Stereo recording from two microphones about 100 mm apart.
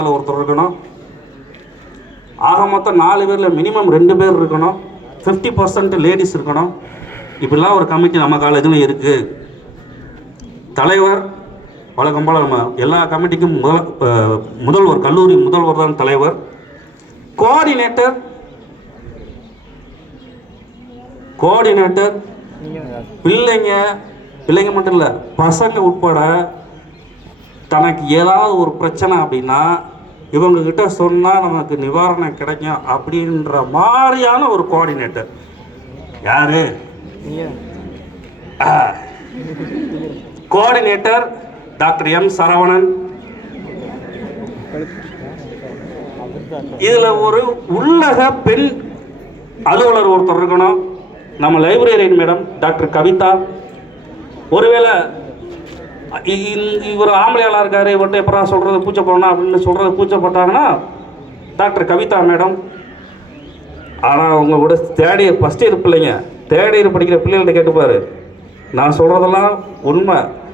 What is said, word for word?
ஒருத்தர் இருக்கணும். ஆக மொத்தம் நாலு பேரில் மினிமம் ரெண்டு பேர் இருக்கணும். ஃபிஃப்டி பர்சன்ட் லேடிஸ் இருக்கணும். இப்படிலாம் ஒரு கமிட்டி நம்ம காலேஜில் இருக்குது. தலைவர் வழக்கம் போல் நம்ம எல்லா கமிட்டிக்கும் முதல் முதல்வர் கல்லூரி முதல்வர் தான் தலைவர். கோஆர்டினேட்டர் கோஆர்டினேட்டர் பிள்ளைங்க பிள்ளைங்க மட்டும் இல்லை, பசங்க உட்பட தனக்கு ஏதாவது ஒரு பிரச்சனை அப்படின்னா இவங்கக்கிட்ட சொன்னால் நமக்கு நிவாரணம் கிடைக்கும் அப்படின்ற மாதிரியான ஒரு கோஆர்டினேட்டர் யாரு? Coordinator doctor M Saravanan. இதில் ஒரு உள்ளக பெண் அலுவலர் ஒருத்தர் இருக்கணும். நம்ம லைப்ரரியன் மேடம் டாக்டர் கவிதா. ஒருவேளை இவர் ஆம்பளையாளாக இருக்காரு, இவர்கிட்ட எப்போ சொல்கிறது கூச்சப்படணும் அப்படின்னு சொல்கிறது கூச்சப்பட்டாங்கன்னா டாக்டர் கவிதா மேடம். ஆனால் அவங்க கூட தேர்ட் இயர் ஃபஸ்ட் இயர் பிள்ளைங்க தேர்ட் இயர் படிக்கிற பிள்ளைகள்கிட்ட கேட்டுப்பார், நான் சொல்கிறதெல்லாம் உண்மை.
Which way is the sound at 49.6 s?
40° left (ahead or behind).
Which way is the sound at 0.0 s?
45° left (ahead or behind).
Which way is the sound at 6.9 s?
25° left (ahead or behind).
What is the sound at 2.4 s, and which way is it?
A man's voice, 40° left (ahead or behind).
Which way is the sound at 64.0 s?
35° left (ahead or behind).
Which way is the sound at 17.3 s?
45° left (ahead or behind).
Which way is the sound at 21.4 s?
45° left (ahead or behind).